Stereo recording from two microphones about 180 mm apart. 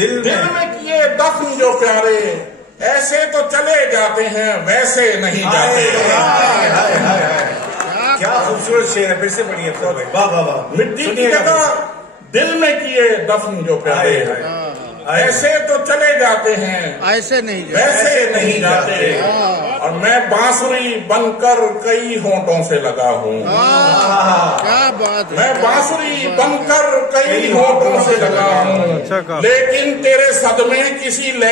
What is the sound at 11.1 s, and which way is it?
A man's voice, 10° left (ahead or behind).